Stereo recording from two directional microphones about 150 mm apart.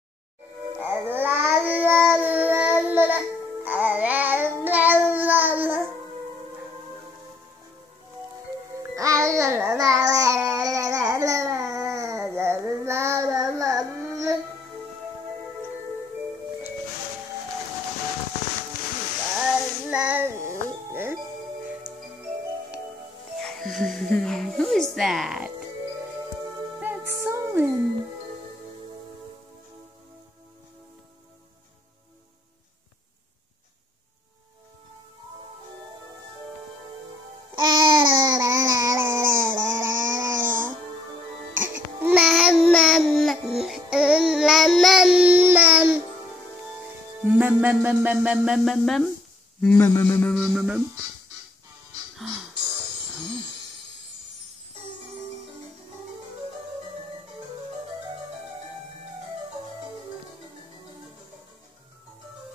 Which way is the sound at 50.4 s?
5° right (ahead or behind).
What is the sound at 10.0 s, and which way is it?
Babbling, 20° right (ahead or behind).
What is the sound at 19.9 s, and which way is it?
Child singing, 10° right (ahead or behind).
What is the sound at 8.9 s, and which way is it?
Child singing, 20° right (ahead or behind).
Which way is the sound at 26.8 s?
15° right (ahead or behind).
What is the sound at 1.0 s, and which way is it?
Child singing, 15° right (ahead or behind).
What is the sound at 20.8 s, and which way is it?
Music, 15° right (ahead or behind).